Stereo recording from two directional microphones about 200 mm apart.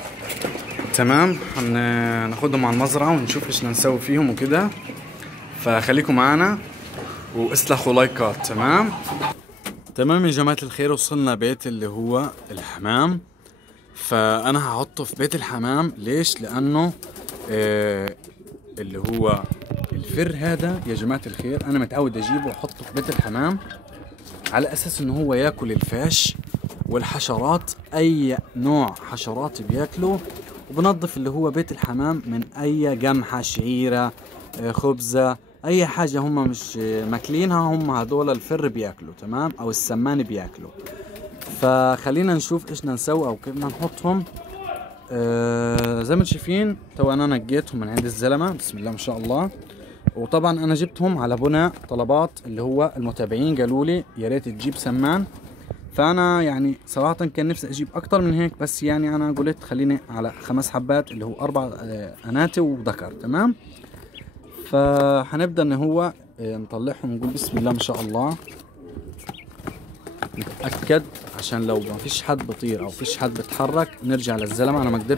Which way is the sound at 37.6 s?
25° left (ahead or behind).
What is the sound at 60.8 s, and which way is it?
Speech, 5° left (ahead or behind).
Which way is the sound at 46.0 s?
5° left (ahead or behind).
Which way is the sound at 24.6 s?
5° right (ahead or behind).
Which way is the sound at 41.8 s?
20° left (ahead or behind).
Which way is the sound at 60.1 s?
20° left (ahead or behind).